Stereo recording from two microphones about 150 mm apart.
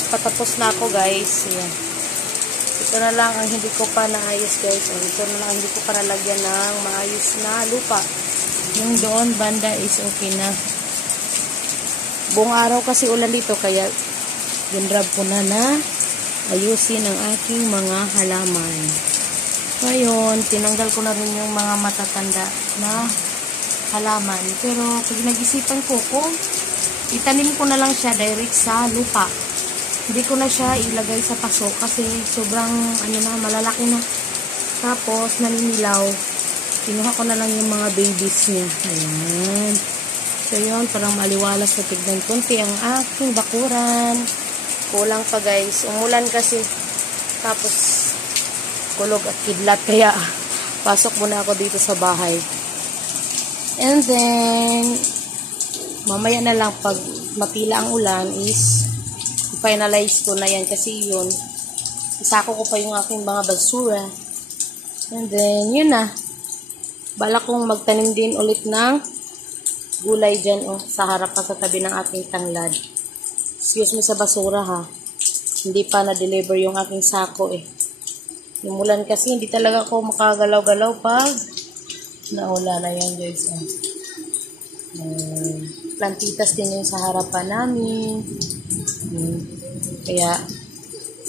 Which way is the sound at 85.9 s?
10° right (ahead or behind).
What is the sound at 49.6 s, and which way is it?
Speech, 30° right (ahead or behind).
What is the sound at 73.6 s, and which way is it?
A woman's voice, 15° right (ahead or behind).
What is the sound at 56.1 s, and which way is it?
Speech, 20° right (ahead or behind).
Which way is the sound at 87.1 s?
15° right (ahead or behind).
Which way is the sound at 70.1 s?
15° right (ahead or behind).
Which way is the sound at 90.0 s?
30° right (ahead or behind).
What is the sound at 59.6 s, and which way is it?
A woman's voice, 5° right (ahead or behind).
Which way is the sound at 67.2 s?
25° right (ahead or behind).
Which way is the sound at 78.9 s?
35° right (ahead or behind).